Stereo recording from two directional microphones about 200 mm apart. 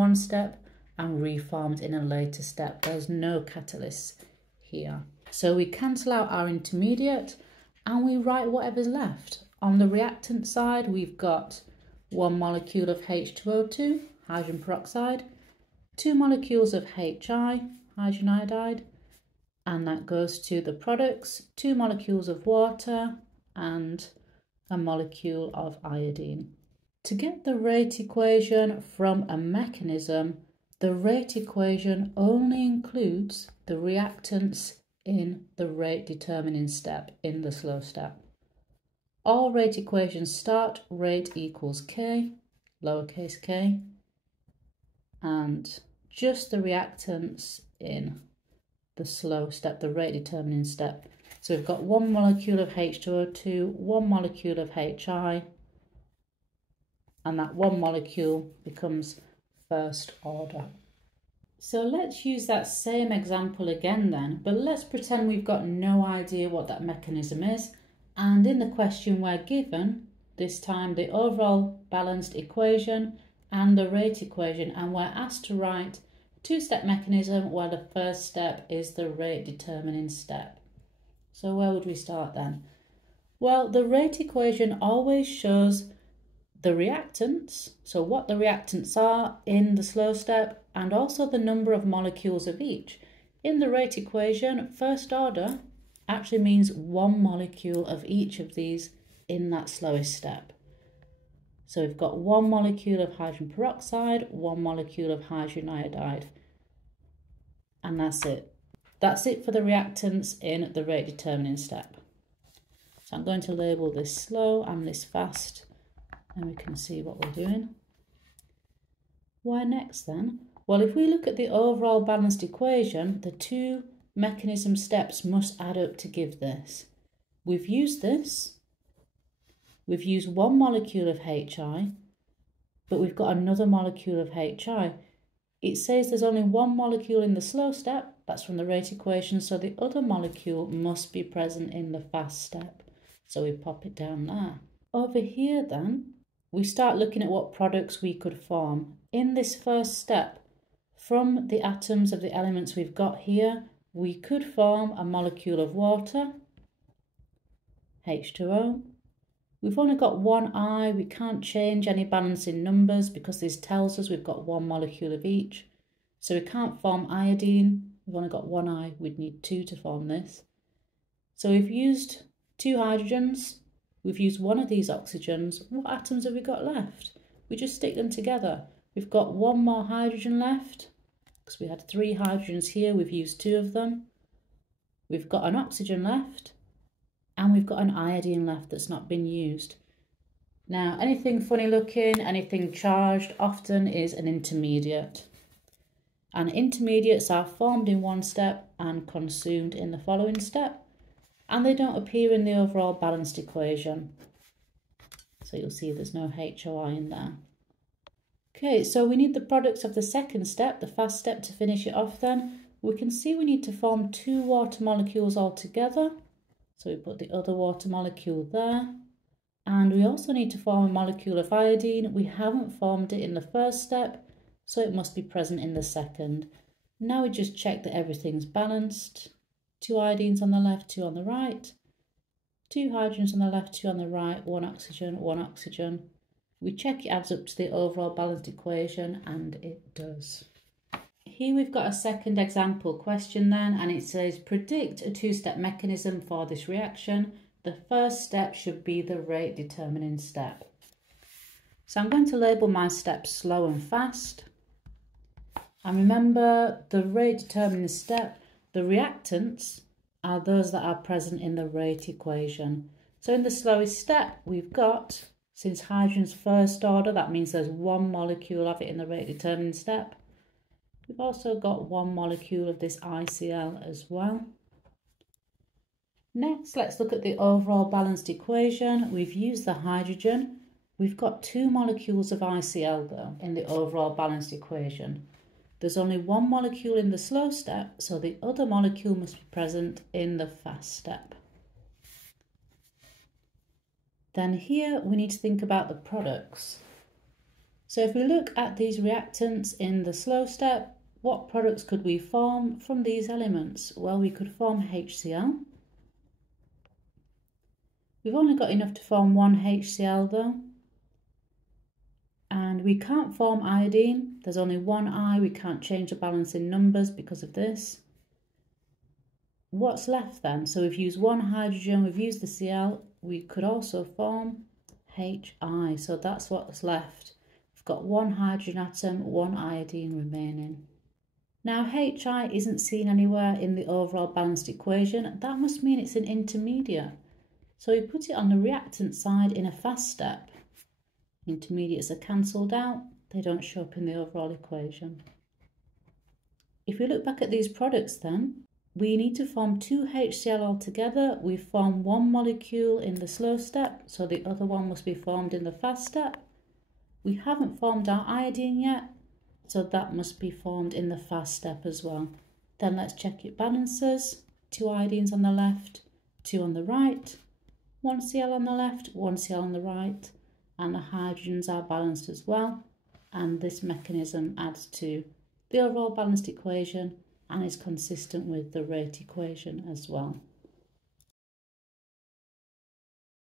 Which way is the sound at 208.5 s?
35° right (ahead or behind).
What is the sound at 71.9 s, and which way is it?
Speech, 30° right (ahead or behind).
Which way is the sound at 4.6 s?
20° right (ahead or behind).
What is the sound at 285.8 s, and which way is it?
Speech, 40° right (ahead or behind).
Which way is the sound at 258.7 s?
35° right (ahead or behind).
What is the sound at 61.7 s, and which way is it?
A woman's voice, 25° right (ahead or behind).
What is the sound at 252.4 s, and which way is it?
Speech, 30° right (ahead or behind).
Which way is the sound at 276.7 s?
5° right (ahead or behind).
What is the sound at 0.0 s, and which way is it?
Speech, 10° right (ahead or behind).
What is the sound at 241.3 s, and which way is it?
Speech, 25° right (ahead or behind).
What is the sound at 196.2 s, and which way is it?
Speech, 35° right (ahead or behind).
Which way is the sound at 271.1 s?
35° right (ahead or behind).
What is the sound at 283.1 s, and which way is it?
Speech, 20° right (ahead or behind).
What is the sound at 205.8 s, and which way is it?
Speech, 35° right (ahead or behind).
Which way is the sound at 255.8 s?
25° right (ahead or behind).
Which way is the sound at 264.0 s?
35° right (ahead or behind).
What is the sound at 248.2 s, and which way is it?
Speech, 20° right (ahead or behind).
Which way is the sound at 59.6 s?
20° right (ahead or behind).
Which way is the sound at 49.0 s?
30° right (ahead or behind).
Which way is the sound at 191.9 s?
5° left (ahead or behind).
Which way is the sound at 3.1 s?
35° right (ahead or behind).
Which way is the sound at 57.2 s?
30° right (ahead or behind).